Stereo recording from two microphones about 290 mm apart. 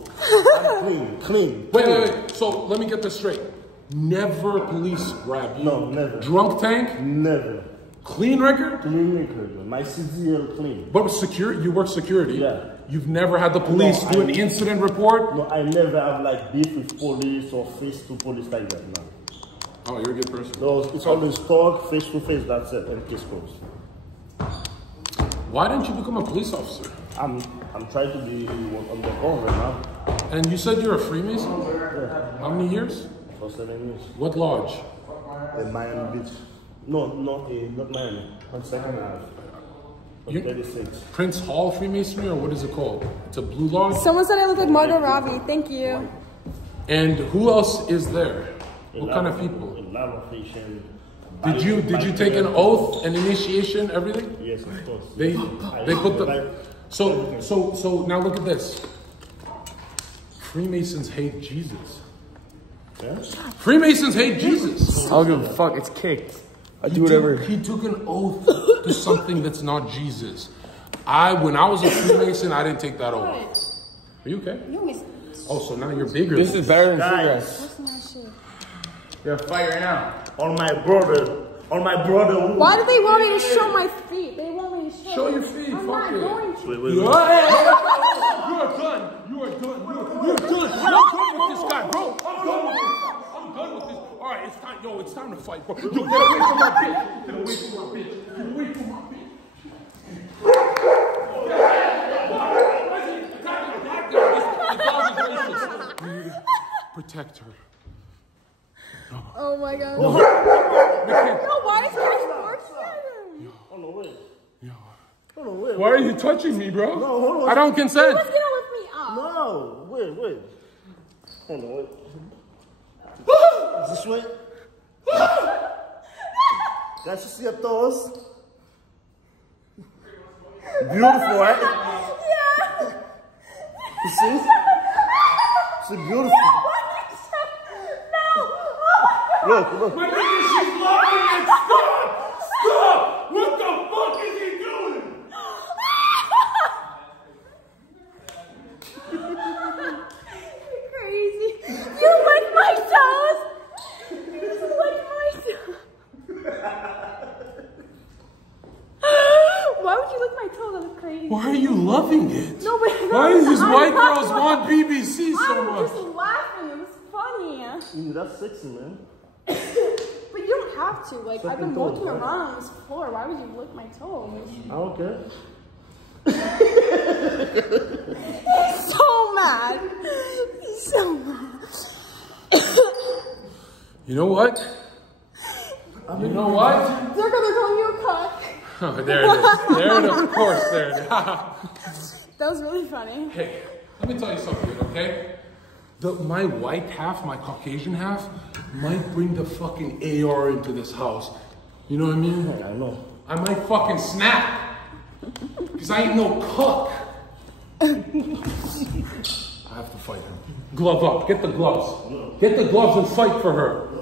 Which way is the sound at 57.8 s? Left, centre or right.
Centre.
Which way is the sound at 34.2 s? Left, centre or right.
Centre.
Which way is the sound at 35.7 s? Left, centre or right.
Centre.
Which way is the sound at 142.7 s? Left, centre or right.
Centre.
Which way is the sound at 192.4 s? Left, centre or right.
Centre.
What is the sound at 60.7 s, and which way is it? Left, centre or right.
A man's voice, centre.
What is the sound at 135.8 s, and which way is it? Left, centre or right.
Speech, centre.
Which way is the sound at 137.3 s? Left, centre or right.
Centre.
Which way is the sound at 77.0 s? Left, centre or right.
Centre.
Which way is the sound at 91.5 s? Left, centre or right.
Centre.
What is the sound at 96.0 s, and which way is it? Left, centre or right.
Speech, centre.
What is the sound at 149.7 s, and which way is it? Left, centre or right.
Chuckle, centre.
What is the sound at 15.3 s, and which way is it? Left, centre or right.
A man's voice, centre.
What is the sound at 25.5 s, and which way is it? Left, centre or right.
A man's voice, centre.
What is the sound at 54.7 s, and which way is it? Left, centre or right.
A man's voice, centre.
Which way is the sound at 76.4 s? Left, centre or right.
Right.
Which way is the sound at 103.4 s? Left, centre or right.
Centre.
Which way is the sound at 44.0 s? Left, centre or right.
Centre.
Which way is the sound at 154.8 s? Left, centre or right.
Centre.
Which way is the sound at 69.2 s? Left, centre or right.
Centre.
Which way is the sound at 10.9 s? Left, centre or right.
Centre.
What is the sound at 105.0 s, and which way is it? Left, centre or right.
Snicker, centre.